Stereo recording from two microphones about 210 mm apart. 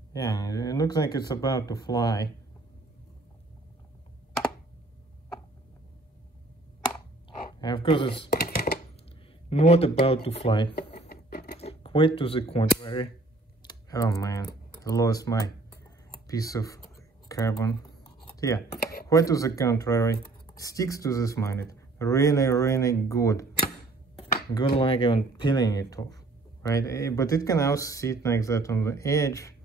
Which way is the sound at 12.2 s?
25° left (ahead or behind).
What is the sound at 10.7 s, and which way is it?
Sewing machine, 50° left (ahead or behind).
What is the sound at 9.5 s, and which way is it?
Speech, 30° left (ahead or behind).